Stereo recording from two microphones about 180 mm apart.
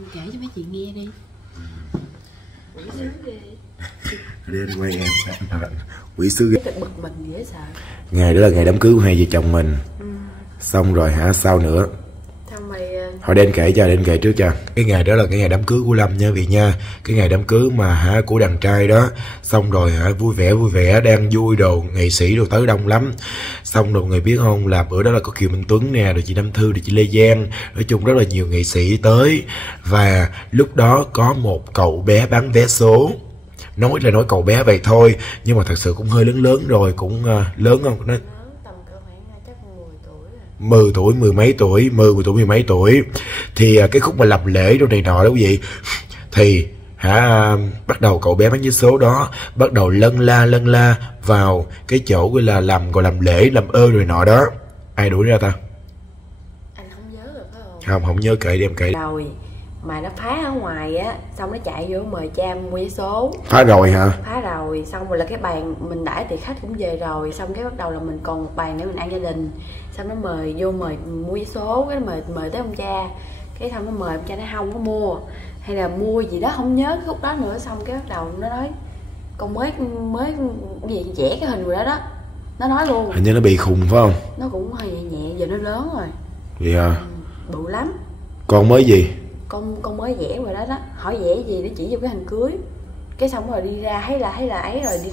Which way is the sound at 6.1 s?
15° right (ahead or behind).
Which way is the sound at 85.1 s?
20° left (ahead or behind).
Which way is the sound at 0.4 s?
25° left (ahead or behind).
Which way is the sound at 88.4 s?
5° right (ahead or behind).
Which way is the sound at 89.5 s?
15° left (ahead or behind).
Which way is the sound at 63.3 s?
5° right (ahead or behind).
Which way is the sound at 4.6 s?
30° right (ahead or behind).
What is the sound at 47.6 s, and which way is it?
Speech, 10° left (ahead or behind).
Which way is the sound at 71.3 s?
10° left (ahead or behind).